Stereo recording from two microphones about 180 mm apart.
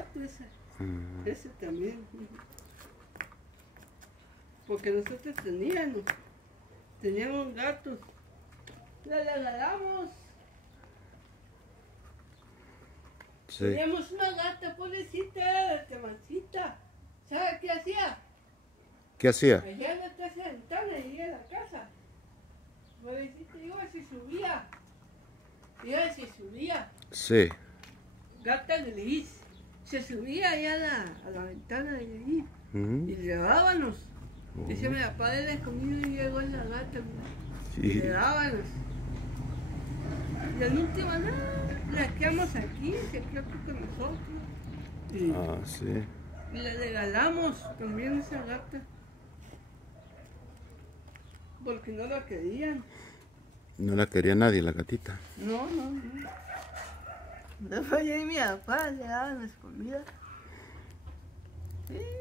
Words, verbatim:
Ese, uh-huh. ese también. Porque nosotros teníamos, teníamos gatos. Le regalamos. Sí. Teníamos una gata, pobrecita, temancita. ¿Sabe qué hacía? ¿Qué hacía? Allá en la casa de ventana, allá en la casa. Pobrecita, iba se subía. Iba se subía. Sí. Gata gris. Se subía allá a la, a la ventana de allí. Uh-huh. Y le dábamos. Uh-huh. Dice, mi papá de la comida y llegó en la gata. Sí. Y le dábamos. Y al último, no, la quedamos aquí, se quedó aquí con nosotros. Y, ah, sí. Y la regalamos también esa gata. Porque no la querían. No la quería nadie, la gatita. No, no, no. No fue mi papá, le daban las comidas. Sí.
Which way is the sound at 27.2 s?
15° left (ahead or behind).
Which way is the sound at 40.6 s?
55° right (ahead or behind).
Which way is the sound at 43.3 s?
55° right (ahead or behind).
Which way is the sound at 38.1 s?
55° right (ahead or behind).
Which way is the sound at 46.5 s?
55° right (ahead or behind).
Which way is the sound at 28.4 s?
60° right (ahead or behind).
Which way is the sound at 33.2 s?
55° right (ahead or behind).